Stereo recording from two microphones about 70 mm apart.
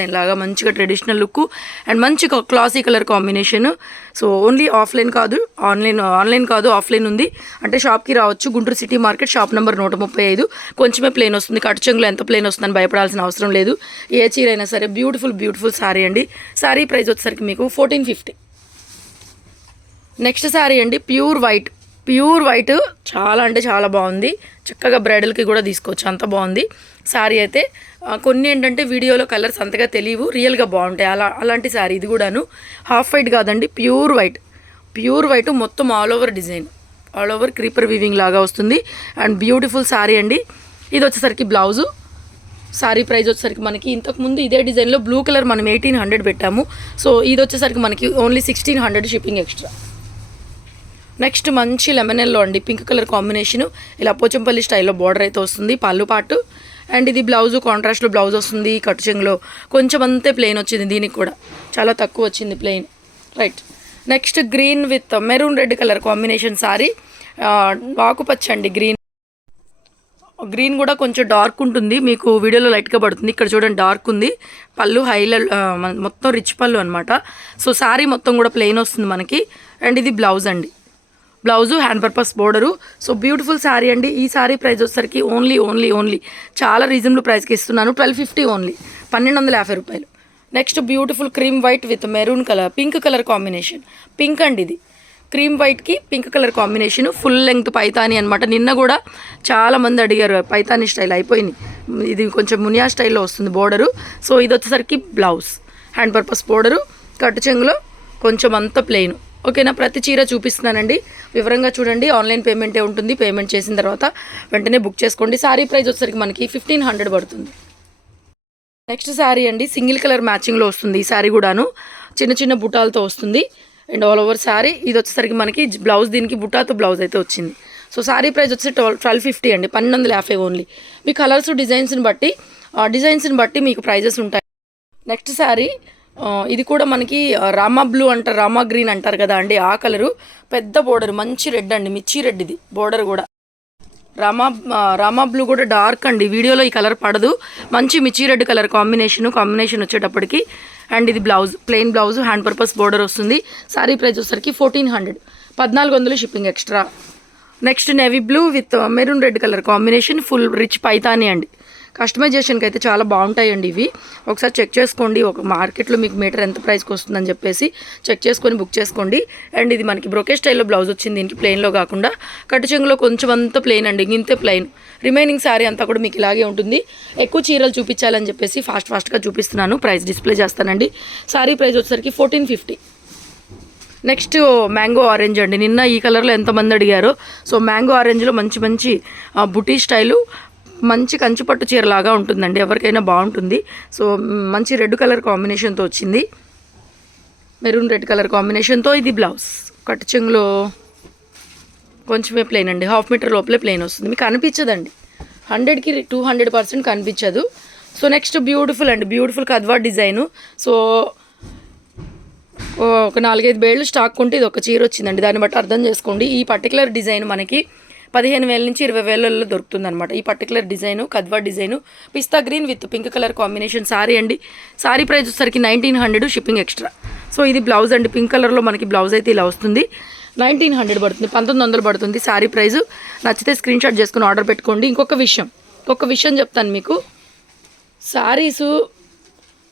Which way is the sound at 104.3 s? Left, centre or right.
Right.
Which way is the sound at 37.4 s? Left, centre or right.
Centre.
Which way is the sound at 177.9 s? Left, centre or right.
Right.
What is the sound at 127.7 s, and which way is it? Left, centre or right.
Speech, right.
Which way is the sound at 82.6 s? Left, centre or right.
Right.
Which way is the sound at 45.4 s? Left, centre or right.
Right.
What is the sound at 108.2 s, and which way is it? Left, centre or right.
Speech, right.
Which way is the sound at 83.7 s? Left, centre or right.
Right.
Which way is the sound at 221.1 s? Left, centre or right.
Right.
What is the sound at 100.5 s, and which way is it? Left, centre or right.
Speech, right.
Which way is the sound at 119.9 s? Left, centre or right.
Right.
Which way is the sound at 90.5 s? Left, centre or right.
Right.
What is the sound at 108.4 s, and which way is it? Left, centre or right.
Speech, centre.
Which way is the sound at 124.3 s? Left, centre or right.
Right.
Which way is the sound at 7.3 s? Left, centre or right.
Right.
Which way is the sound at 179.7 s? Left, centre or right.
Centre.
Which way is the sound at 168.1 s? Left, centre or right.
Right.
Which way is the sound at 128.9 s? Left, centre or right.
Right.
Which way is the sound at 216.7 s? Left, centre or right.
Right.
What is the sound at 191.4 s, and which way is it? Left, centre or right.
Speech, right.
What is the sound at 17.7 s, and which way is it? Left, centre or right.
Speech, right.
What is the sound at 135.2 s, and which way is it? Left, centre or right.
A woman's voice, right.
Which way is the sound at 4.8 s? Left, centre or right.
Right.